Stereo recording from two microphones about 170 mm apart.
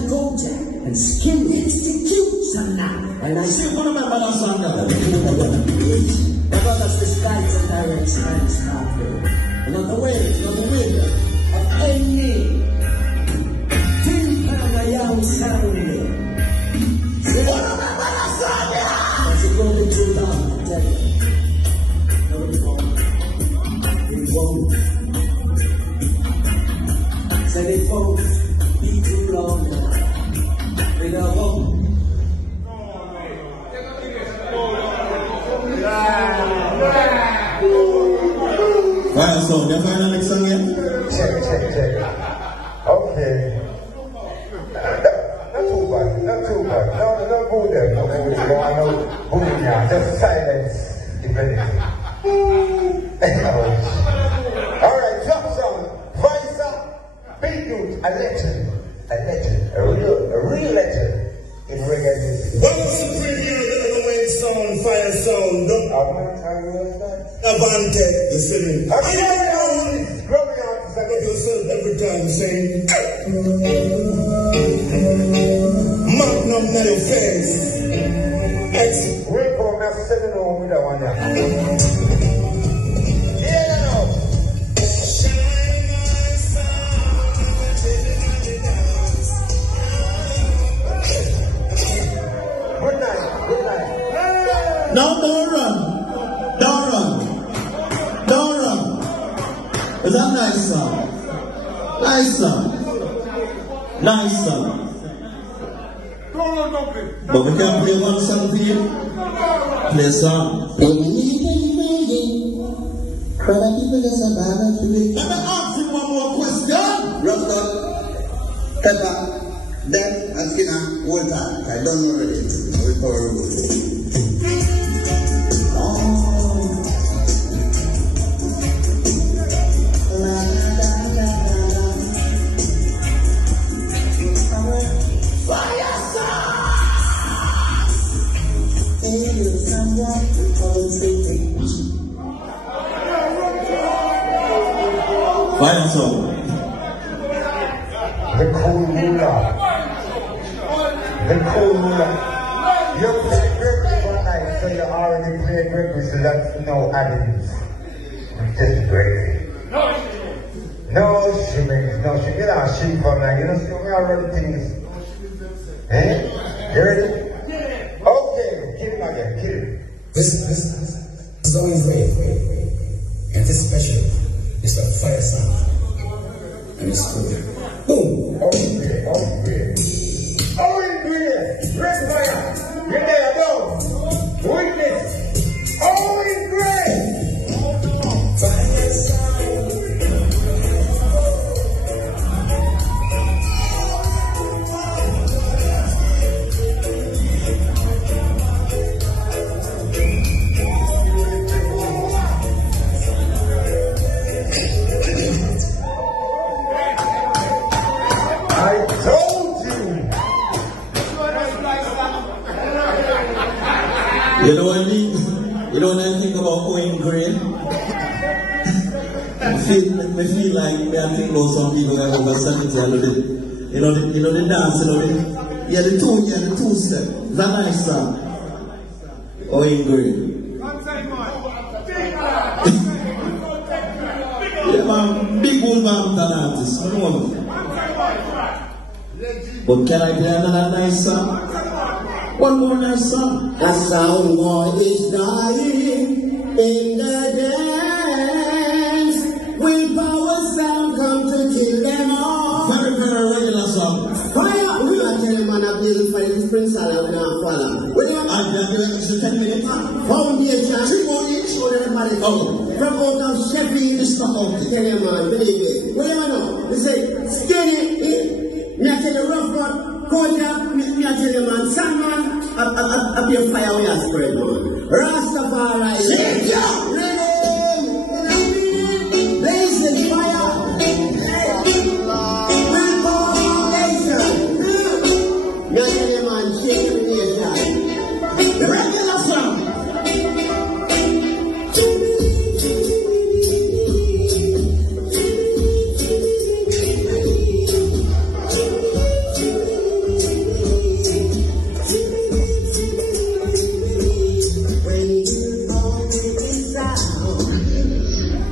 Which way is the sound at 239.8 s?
25° left (ahead or behind).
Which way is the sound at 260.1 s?
25° left (ahead or behind).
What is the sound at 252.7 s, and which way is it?
Music, 20° left (ahead or behind).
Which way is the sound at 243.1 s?
25° left (ahead or behind).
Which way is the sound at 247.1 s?
20° left (ahead or behind).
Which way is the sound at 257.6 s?
25° left (ahead or behind).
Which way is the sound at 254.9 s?
20° left (ahead or behind).